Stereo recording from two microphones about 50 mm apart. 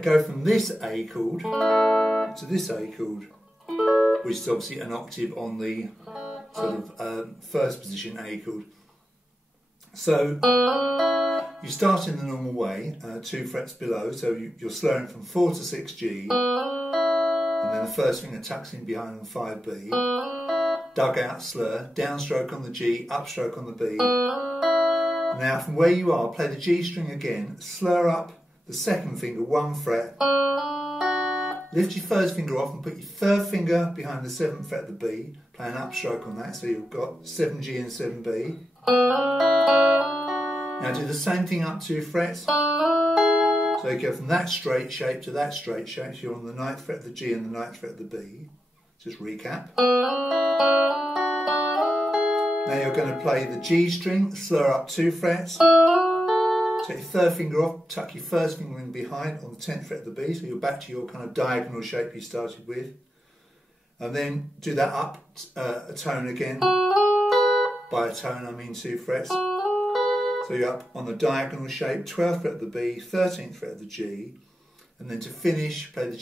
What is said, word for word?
Go from this A chord to this A chord, which is obviously an octave on the sort of um, first position A chord. So you start in the normal way, uh, two frets below, so you, you're slowing from four to six G, and then the first finger tucks in behind on five B, dug out slur, downstroke on the G, upstroke on the B. Now from where you are, play the G string again, slur up the second finger one fret, lift your first finger off and put your third finger behind the seventh fret of the B, play an upstroke on that, so you've got seven G and seven B. Now do the same thing up two frets, so you go from that straight shape to that straight shape, so you're on the ninth fret of the G and the ninth fret of the B. Just recap. Now you're going to play the G string, slur up two frets, take your third finger off, tuck your first finger in behind on the tenth fret of the B, so you're back to your kind of diagonal shape you started with. And then do that up uh, a tone again. By a tone I mean two frets. So you're up on the diagonal shape, twelfth fret of the B, thirteenth fret of the G, and then to finish, play the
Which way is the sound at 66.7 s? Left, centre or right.
Centre.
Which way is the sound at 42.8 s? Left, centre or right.
Centre.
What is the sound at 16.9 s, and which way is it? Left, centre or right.
Music, centre.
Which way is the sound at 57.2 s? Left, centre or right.
Centre.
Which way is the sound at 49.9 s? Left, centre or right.
Centre.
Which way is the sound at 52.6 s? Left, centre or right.
Centre.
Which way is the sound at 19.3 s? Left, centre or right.
Centre.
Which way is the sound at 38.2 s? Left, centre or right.
Centre.